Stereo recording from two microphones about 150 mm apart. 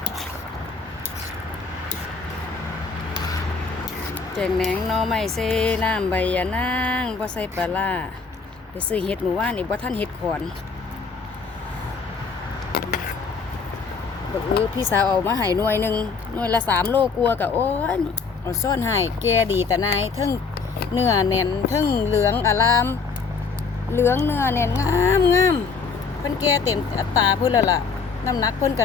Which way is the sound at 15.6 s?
15° left (ahead or behind).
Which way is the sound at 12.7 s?
90° left.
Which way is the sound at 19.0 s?
15° right (ahead or behind).